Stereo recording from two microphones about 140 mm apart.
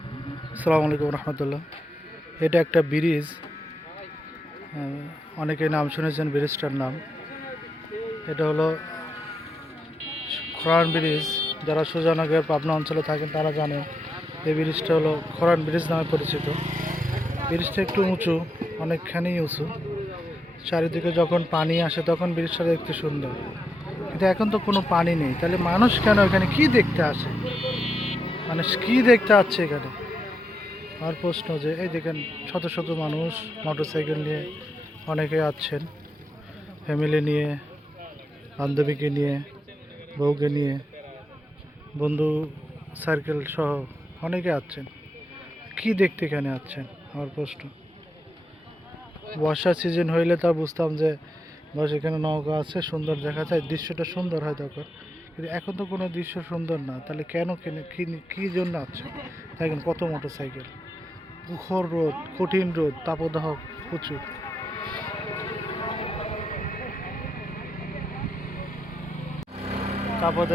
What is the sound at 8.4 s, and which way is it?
A man's voice, centre (ahead or behind).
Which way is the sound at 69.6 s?
50° right (ahead or behind).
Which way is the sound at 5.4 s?
10° right (ahead or behind).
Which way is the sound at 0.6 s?
10° right (ahead or behind).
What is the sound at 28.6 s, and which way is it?
A man's voice, 10° right (ahead or behind).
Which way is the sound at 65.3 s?
35° left (ahead or behind).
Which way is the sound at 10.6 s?
20° left (ahead or behind).